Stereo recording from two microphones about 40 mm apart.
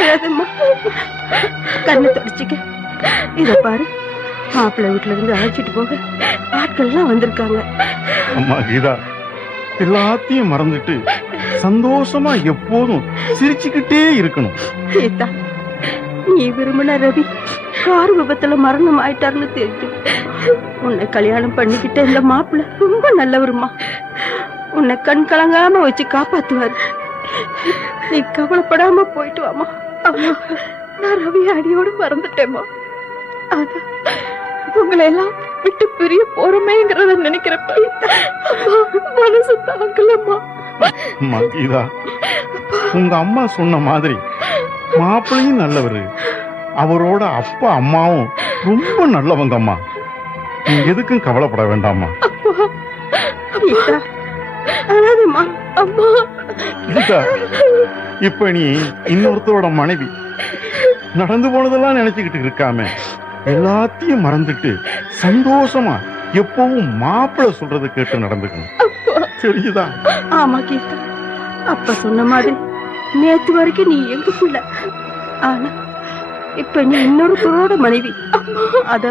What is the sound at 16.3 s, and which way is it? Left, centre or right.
Speech, left.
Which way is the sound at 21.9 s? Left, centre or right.
Left.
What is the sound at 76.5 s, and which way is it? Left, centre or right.
Speech, left.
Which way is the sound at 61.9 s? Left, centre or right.
Left.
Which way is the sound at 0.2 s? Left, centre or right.
Left.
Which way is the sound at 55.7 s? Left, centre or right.
Left.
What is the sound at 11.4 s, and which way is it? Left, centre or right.
Speech, left.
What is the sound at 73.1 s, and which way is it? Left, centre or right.
Speech, left.